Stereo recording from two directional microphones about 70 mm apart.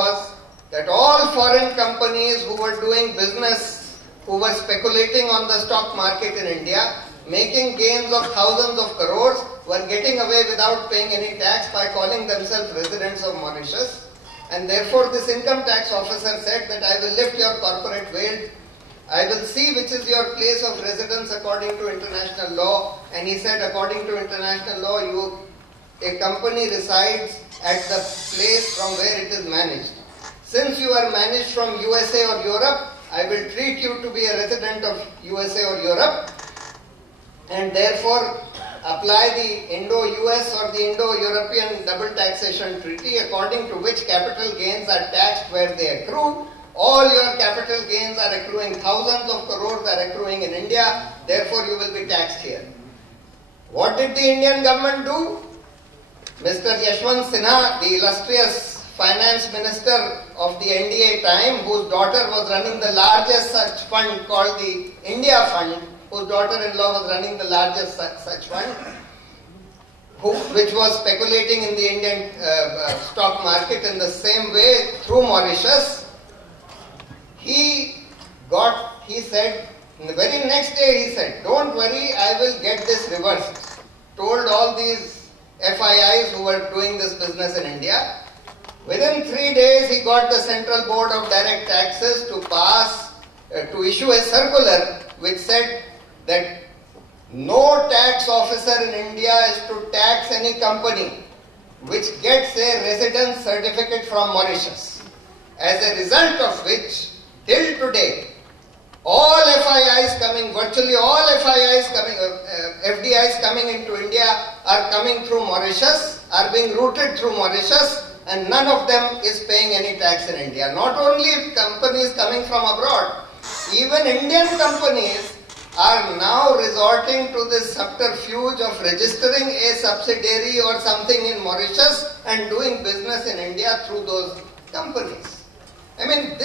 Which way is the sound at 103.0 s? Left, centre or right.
Centre.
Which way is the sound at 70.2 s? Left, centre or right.
Centre.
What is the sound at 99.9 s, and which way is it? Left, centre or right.
Speech, centre.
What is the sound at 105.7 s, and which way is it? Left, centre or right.
Speech, centre.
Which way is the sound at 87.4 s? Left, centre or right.
Centre.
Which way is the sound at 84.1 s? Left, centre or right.
Centre.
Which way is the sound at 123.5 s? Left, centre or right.
Centre.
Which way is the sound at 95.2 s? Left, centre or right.
Centre.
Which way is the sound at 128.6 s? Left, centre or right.
Centre.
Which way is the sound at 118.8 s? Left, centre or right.
Centre.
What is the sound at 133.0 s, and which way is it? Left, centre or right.
Speech, centre.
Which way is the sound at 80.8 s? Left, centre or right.
Centre.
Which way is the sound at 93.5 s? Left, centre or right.
Centre.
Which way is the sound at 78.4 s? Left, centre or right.
Centre.